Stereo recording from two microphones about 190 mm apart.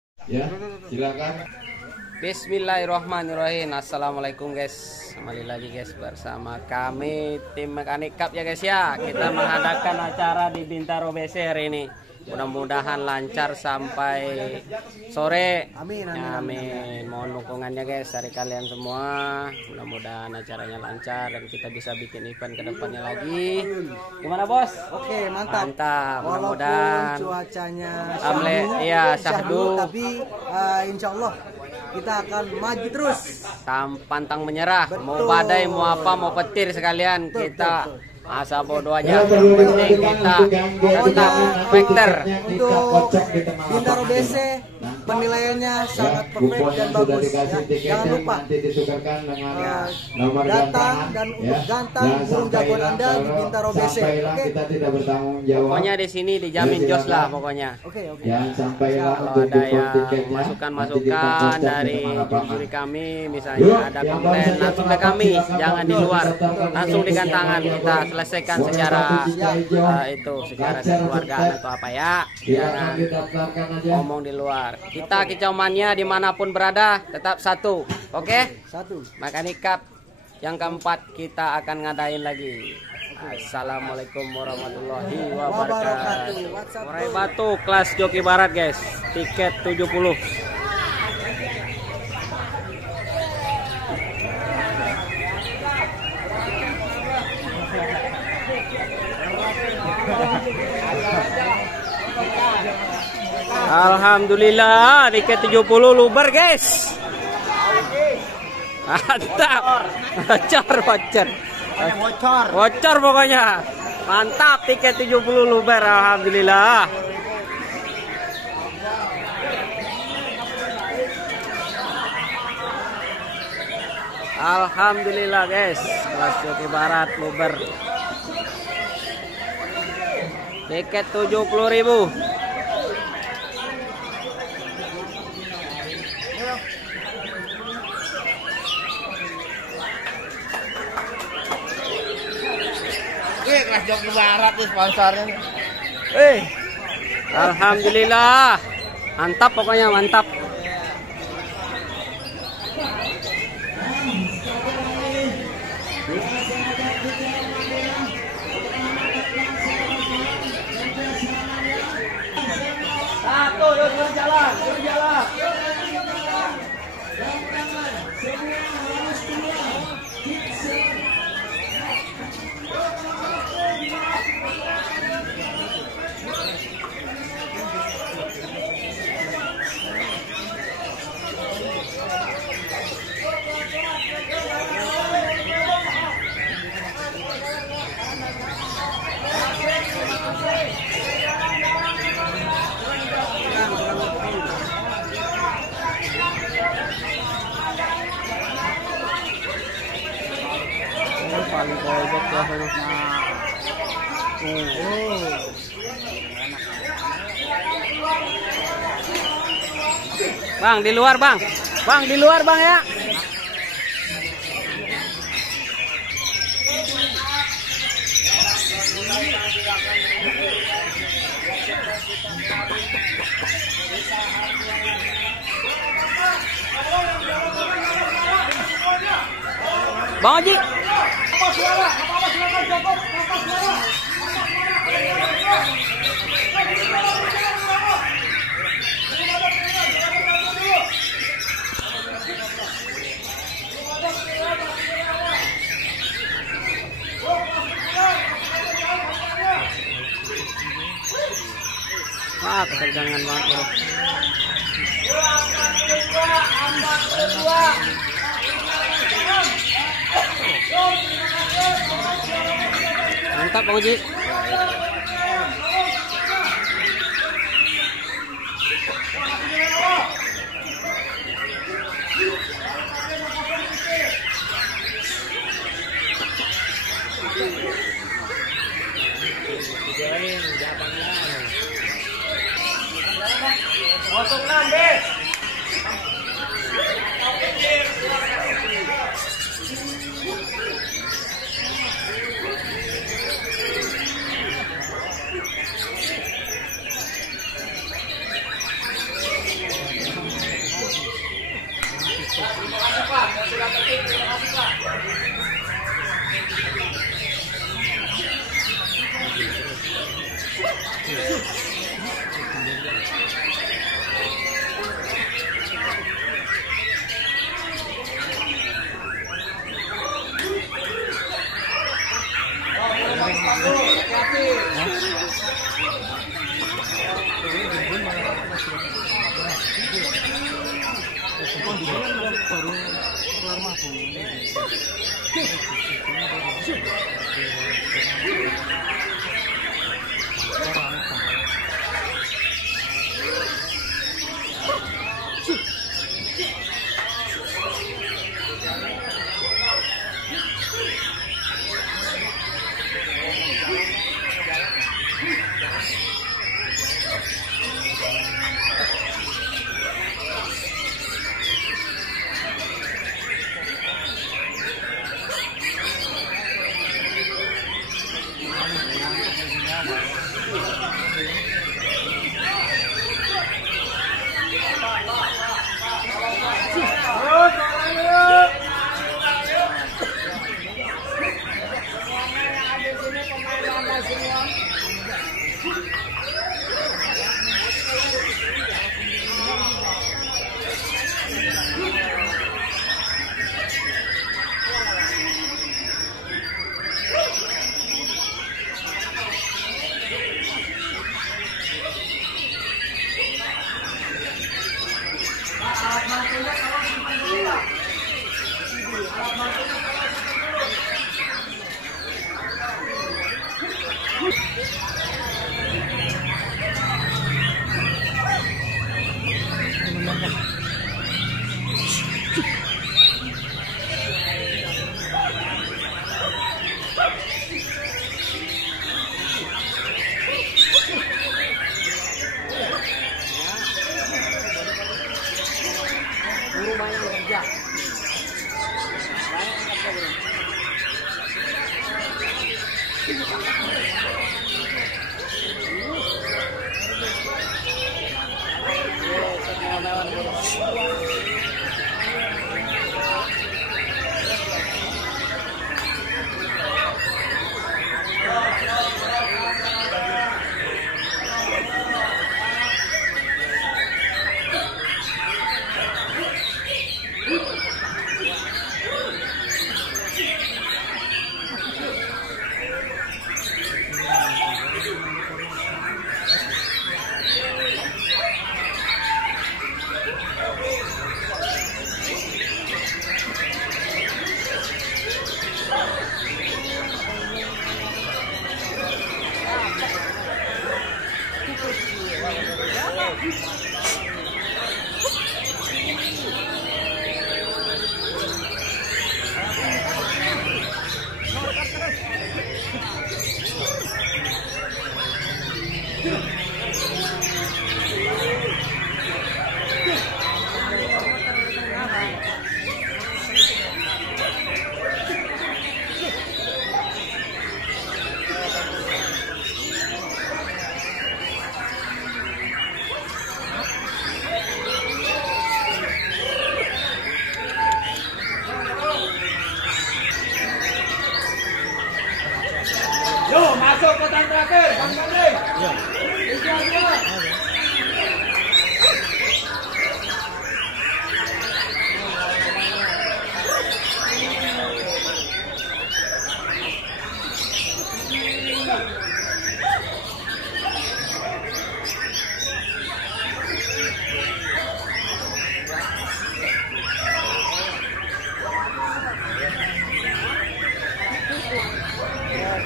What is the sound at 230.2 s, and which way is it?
Speech, 10° left (ahead or behind).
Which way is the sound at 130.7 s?
Centre (ahead or behind).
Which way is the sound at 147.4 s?
10° left (ahead or behind).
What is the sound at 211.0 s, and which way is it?
Speech, centre (ahead or behind).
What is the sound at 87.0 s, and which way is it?
Speech, centre (ahead or behind).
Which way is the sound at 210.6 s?
Centre (ahead or behind).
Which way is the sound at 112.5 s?
5° left (ahead or behind).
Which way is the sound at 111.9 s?
25° right (ahead or behind).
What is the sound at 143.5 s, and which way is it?
Speech, 55° right (ahead or behind).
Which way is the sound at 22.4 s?
5° left (ahead or behind).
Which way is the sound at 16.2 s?
Centre (ahead or behind).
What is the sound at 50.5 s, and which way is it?
Speech, 20° right (ahead or behind).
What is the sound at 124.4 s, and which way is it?
Speech, centre (ahead or behind).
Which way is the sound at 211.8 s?
10° right (ahead or behind).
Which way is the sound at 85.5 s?
15° right (ahead or behind).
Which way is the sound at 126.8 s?
5° left (ahead or behind).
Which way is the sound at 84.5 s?
5° left (ahead or behind).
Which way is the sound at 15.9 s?
15° right (ahead or behind).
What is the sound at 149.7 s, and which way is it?
Speech, 20° left (ahead or behind).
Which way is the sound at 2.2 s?
5° left (ahead or behind).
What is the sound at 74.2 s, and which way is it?
Speech, 5° left (ahead or behind).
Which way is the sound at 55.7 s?
5° left (ahead or behind).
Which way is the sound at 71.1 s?
5° left (ahead or behind).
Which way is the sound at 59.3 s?
5° left (ahead or behind).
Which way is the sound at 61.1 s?
5° left (ahead or behind).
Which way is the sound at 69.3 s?
20° right (ahead or behind).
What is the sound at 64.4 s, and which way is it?
A man's voice, 5° left (ahead or behind).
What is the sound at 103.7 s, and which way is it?
A man's voice, 15° left (ahead or behind).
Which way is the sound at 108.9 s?
Centre (ahead or behind).